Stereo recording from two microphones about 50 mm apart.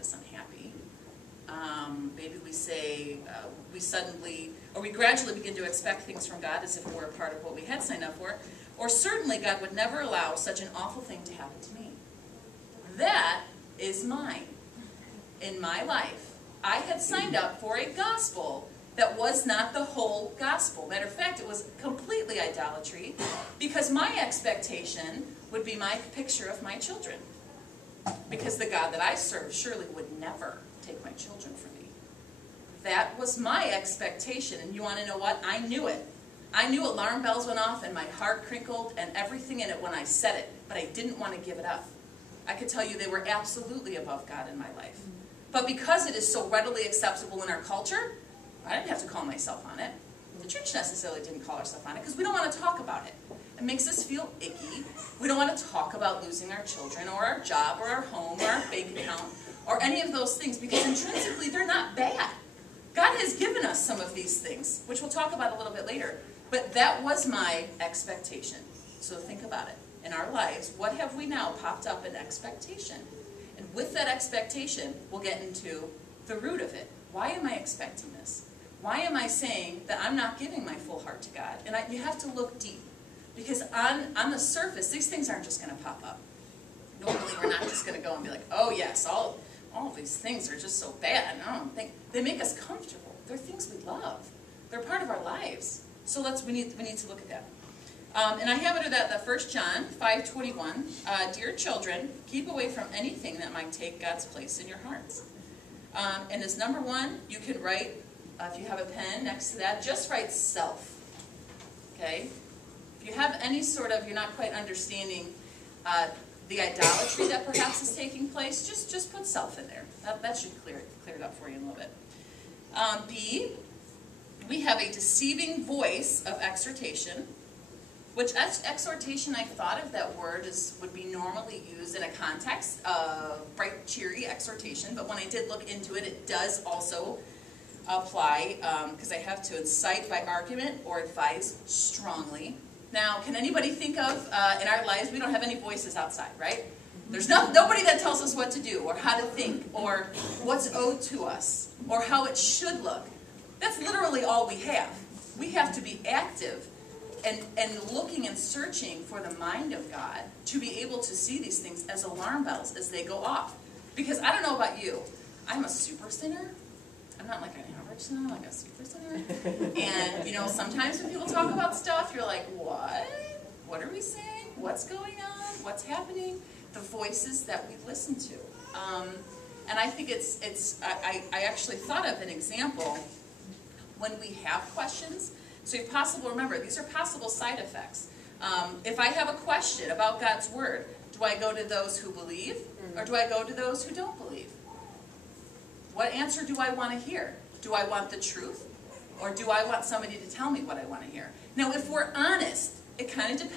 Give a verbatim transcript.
us unhappy. Um, maybe we say, uh, we suddenly, or we gradually begin to expect things from God as if it were a part of what we had signed up for. Or certainly God would never allow such an awful thing to happen to me. That is mine. In my life, I had signed up for a gospel that was not the whole gospel. Matter of fact, it was completely idolatry, because my expectation would be my picture of my children. Because the God that I serve surely would never take my children from me. That was my expectation, and you want to know what? I knew it. I knew alarm bells went off and my heart crinkled and everything in it when I said it, but I didn't want to give it up. I could tell you they were absolutely above God in my life. But because it is so readily acceptable in our culture, I didn't have to call myself on it. The church necessarily didn't call herself on it because we don't want to talk about it. It makes us feel icky. We don't want to talk about losing our children or our job or our home or our bank account or any of those things, because intrinsically they're not bad. God has given us some of these things, which we'll talk about a little bit later. But that was my expectation. So think about it. In our lives, what have we now popped up in expectation? And with that expectation, we'll get into the root of it. Why am I expecting this? Why am I saying that I'm not giving my full heart to God? And I, you have to look deep. Because on, on the surface, these things aren't just going to pop up. Normally, we're not just going to go and be like, oh yes, all, all of these things are just so bad. No, they, they make us comfortable. They're things we love. They're part of our lives. So let's, we, need, we need to look at that. Um, and I have it that, that First John five twenty-one, uh, dear children, keep away from anything that might take God's place in your hearts. Um, and as number one, you can write, uh, if you have a pen next to that, just write self. Okay? If you have any sort of, you're not quite understanding uh, the idolatry that perhaps is taking place, just, just put self in there. That, that should clear it, clear it up for you in a little bit. Um, B, we have a deceiving voice of exhortation, which ex exhortation, I thought of that word is would be normally used in a context of bright, cheery exhortation, but when I did look into it, it does also apply, because um, I have to incite by argument or advise strongly. Now, can anybody think of, uh, in our lives, we don't have any voices outside, right? There's no, nobody that tells us what to do, or how to think, or what's owed to us, or how it should look. That's literally all we have. We have to be active and, and looking and searching for the mind of God to be able to see these things as alarm bells as they go off. Because I don't know about you, I'm a super sinner. I'm not like an average sinner, like a super sinner. And, you know, sometimes when people talk about stuff, you're like, what? What are we saying? What's going on? What's happening? The voices that we listen to. Um, and I think it's, it's I, I actually thought of an example when we have questions. So if possible, remember, these are possible side effects. Um, if I have a question about God's Word, do I go to those who believe, or do I go to those who don't believe? What answer do I want to hear? Do I want the truth, or do I want somebody to tell me what I want to hear? Now, if we're honest, it kind of depends.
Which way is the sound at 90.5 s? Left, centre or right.
Centre.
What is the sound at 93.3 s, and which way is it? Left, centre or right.
A woman's voice, centre.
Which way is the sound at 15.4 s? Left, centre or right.
Centre.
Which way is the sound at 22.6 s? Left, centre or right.
Centre.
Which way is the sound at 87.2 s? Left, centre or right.
Centre.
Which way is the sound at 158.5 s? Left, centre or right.
Centre.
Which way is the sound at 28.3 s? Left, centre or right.
Centre.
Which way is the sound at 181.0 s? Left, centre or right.
Centre.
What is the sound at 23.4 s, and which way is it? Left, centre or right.
A woman's voice, centre.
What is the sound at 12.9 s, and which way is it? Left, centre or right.
A woman's voice, centre.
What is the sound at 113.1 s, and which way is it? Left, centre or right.
A woman's voice, centre.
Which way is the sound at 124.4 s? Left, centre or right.
Centre.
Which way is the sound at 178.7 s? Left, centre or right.
Centre.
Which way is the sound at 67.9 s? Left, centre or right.
Centre.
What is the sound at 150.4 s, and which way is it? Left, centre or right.
Speech, centre.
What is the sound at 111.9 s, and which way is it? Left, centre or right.
Speech, centre.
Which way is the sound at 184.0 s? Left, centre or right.
Centre.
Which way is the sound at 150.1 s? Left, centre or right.
Right.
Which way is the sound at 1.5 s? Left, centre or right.
Centre.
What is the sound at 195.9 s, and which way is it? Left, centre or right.
A woman's voice, centre.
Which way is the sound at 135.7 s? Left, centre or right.
Centre.